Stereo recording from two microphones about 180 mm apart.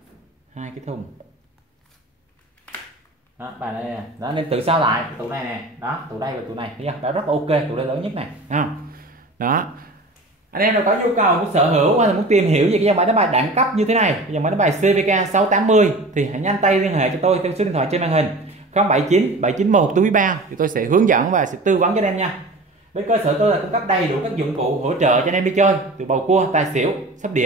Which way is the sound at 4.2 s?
30° right (ahead or behind).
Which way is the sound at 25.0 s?
45° right (ahead or behind).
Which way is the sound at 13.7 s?
40° right (ahead or behind).